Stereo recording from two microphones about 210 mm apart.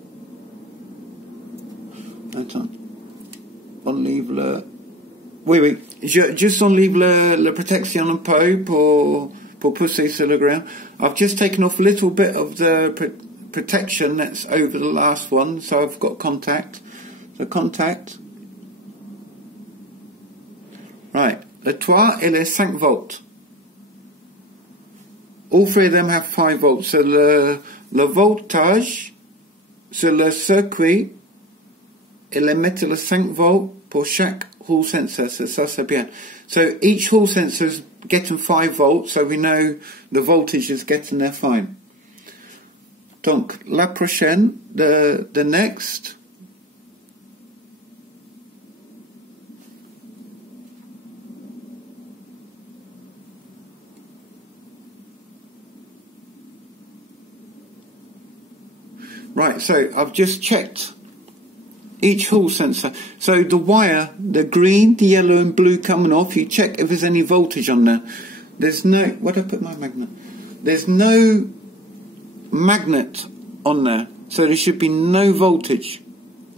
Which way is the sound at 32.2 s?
40° right (ahead or behind).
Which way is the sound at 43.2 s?
40° right (ahead or behind).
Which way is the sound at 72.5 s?
35° right (ahead or behind).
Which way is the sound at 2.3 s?
30° right (ahead or behind).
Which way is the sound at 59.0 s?
45° right (ahead or behind).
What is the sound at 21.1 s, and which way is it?
Speech, 40° right (ahead or behind).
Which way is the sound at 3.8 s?
30° right (ahead or behind).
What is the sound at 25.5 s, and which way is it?
Speech, 40° right (ahead or behind).